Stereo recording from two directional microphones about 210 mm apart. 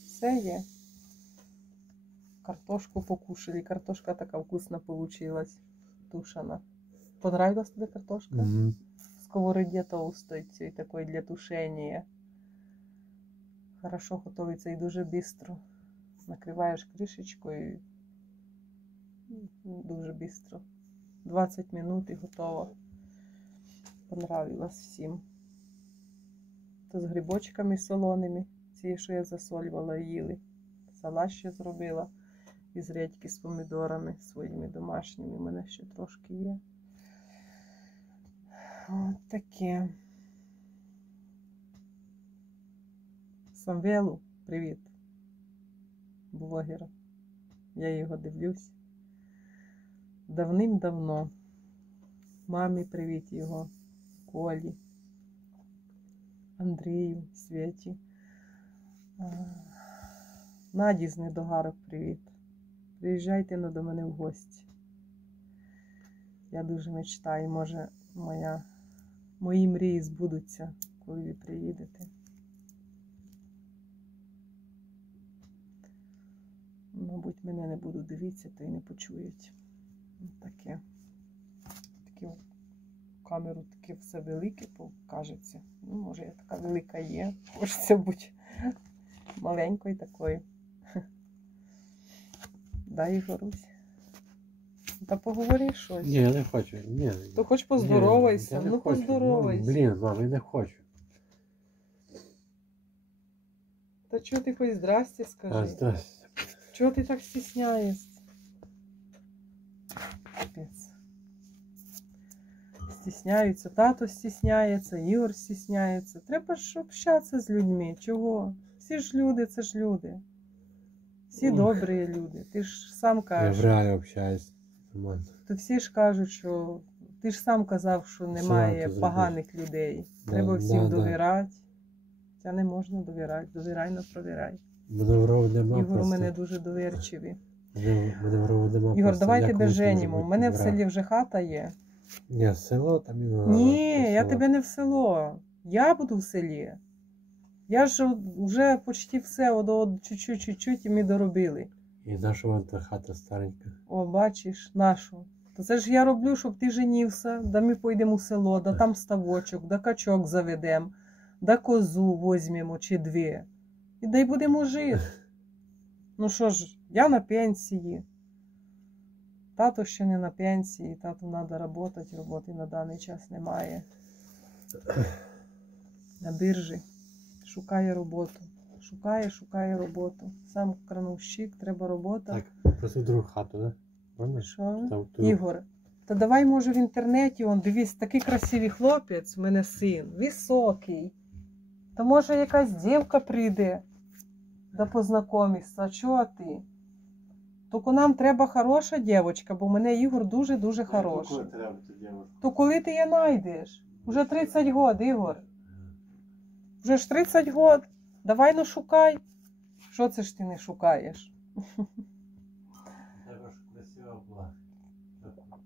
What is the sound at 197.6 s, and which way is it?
Speech, 5° right (ahead or behind).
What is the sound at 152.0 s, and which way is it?
Speech, 60° right (ahead or behind).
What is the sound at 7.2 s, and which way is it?
Speech, 10° right (ahead or behind).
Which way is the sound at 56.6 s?
Centre (ahead or behind).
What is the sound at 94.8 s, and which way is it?
Speech, centre (ahead or behind).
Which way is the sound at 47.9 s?
Centre (ahead or behind).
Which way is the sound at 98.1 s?
40° left (ahead or behind).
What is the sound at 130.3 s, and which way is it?
Speech, 60° right (ahead or behind).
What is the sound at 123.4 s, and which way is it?
Speech, 55° right (ahead or behind).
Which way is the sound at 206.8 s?
Centre (ahead or behind).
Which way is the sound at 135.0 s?
55° right (ahead or behind).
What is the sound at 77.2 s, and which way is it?
Speech, centre (ahead or behind).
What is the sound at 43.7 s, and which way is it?
Speech, centre (ahead or behind).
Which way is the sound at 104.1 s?
45° left (ahead or behind).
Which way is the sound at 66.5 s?
Centre (ahead or behind).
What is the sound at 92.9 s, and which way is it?
Speech, centre (ahead or behind).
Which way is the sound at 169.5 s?
5° right (ahead or behind).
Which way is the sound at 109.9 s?
15° right (ahead or behind).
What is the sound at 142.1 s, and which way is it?
Speech, 60° right (ahead or behind).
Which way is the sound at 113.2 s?
10° left (ahead or behind).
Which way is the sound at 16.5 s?
5° right (ahead or behind).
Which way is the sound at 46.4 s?
Centre (ahead or behind).